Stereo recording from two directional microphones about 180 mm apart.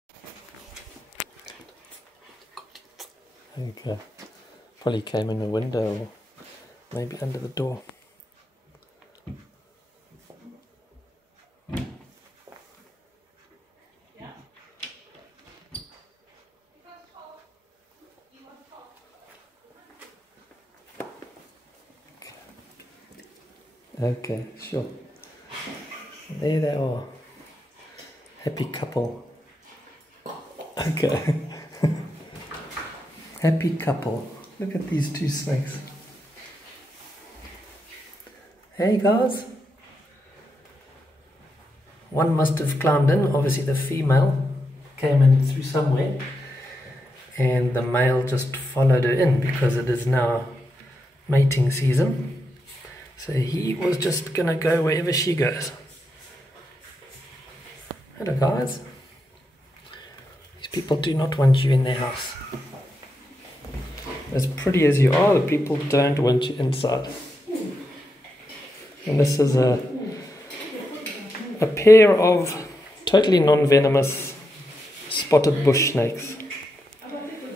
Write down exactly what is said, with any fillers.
I think uh, probably came in the window or maybe under the door. Okay, sure. There they are. Happy couple. Okay. Happy couple. Look at these two snakes. Hey guys. One must have climbed in. Obviously the female came in through somewhere. And the male just followed her in because it is now mating season. So he was just gonna go wherever she goes. Hello guys. These people do not want you in their house. As pretty as you are, the people don't want you inside. And this is a, a pair of totally non-venomous spotted bush snakes.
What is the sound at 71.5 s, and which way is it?
Speech, 15° left (ahead or behind).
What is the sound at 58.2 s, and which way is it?
Speech, 20° left (ahead or behind).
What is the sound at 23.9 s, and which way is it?
Speech, 20° left (ahead or behind).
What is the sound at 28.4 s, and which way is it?
Speech, 20° left (ahead or behind).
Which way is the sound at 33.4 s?
15° left (ahead or behind).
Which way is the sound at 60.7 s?
25° left (ahead or behind).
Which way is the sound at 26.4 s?
20° left (ahead or behind).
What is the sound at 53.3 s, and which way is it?
Speech, 15° left (ahead or behind).